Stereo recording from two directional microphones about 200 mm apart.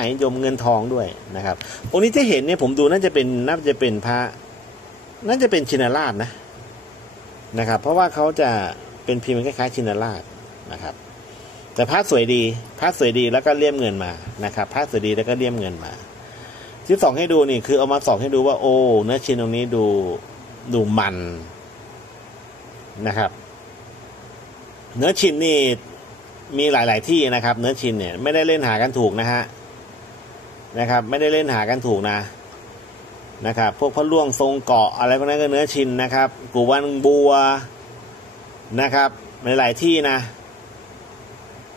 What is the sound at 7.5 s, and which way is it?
A man's voice, 10° left (ahead or behind).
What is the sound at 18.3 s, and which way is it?
Speech, 40° left (ahead or behind).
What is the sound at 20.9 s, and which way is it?
Speech, 5° left (ahead or behind).